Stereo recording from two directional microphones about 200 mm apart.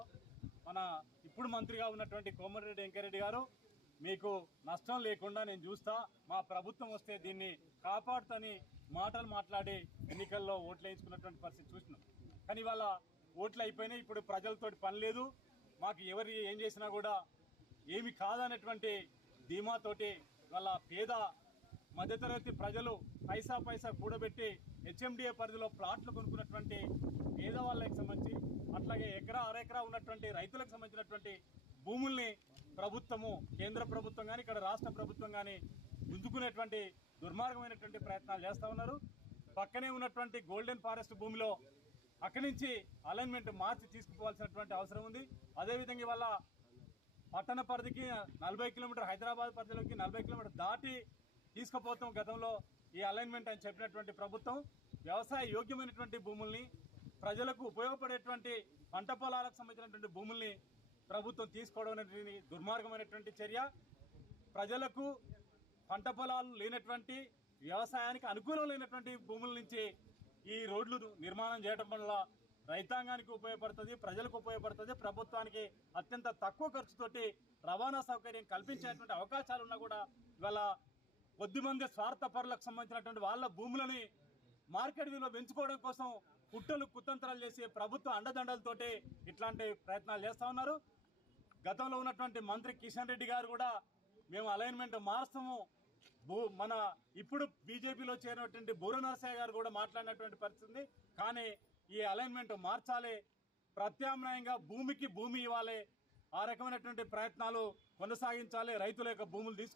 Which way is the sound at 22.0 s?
20° left (ahead or behind).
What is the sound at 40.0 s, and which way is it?
Speech, 20° left (ahead or behind).